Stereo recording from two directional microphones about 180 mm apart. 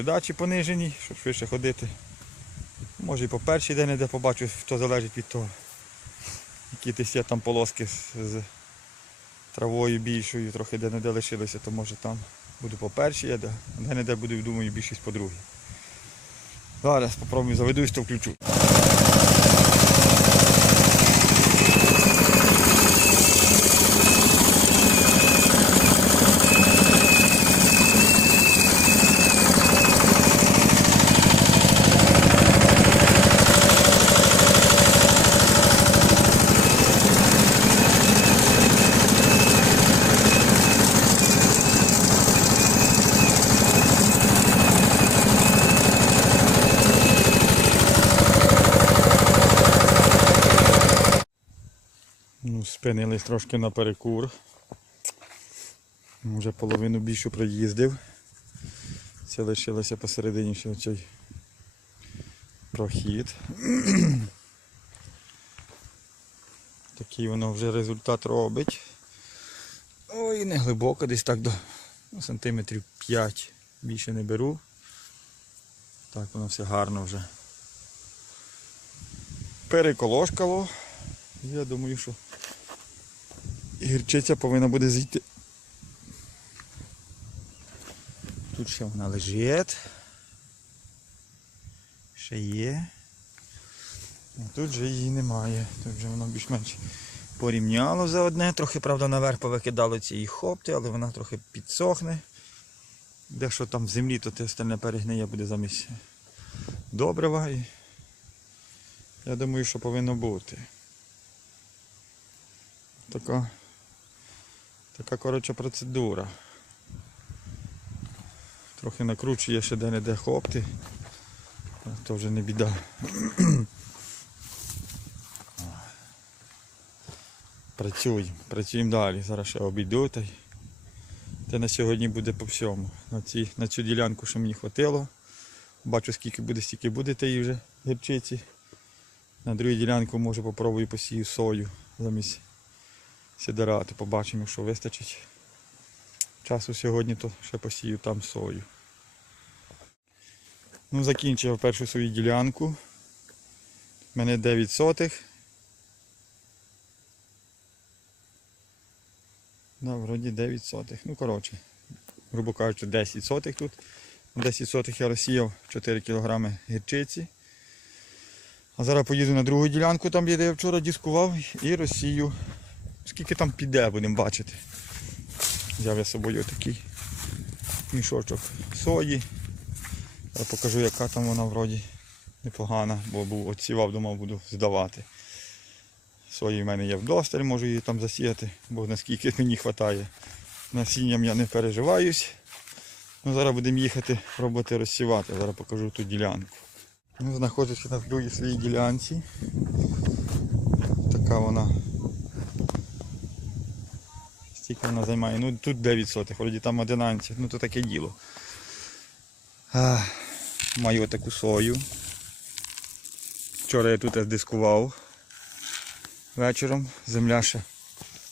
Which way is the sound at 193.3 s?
10° left (ahead or behind).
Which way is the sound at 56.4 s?
15° left (ahead or behind).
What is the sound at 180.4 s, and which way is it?
Speech, 20° left (ahead or behind).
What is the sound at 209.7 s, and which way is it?
Speech, 10° left (ahead or behind).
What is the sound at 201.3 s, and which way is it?
Speech, 15° left (ahead or behind).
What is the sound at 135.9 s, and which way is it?
Speech, 5° left (ahead or behind).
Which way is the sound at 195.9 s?
10° left (ahead or behind).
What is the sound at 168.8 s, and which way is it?
Speech, 15° left (ahead or behind).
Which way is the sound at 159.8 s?
25° left (ahead or behind).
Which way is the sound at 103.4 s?
10° left (ahead or behind).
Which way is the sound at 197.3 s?
20° left (ahead or behind).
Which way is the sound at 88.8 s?
25° left (ahead or behind).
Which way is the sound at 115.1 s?
15° left (ahead or behind).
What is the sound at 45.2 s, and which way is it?
Engine, centre (ahead or behind).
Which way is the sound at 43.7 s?
15° left (ahead or behind).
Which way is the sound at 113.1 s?
15° left (ahead or behind).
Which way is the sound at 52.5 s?
15° left (ahead or behind).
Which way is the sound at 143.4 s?
10° left (ahead or behind).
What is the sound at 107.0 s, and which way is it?
Speech, 5° left (ahead or behind).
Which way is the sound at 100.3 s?
20° left (ahead or behind).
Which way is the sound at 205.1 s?
10° left (ahead or behind).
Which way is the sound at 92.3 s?
10° left (ahead or behind).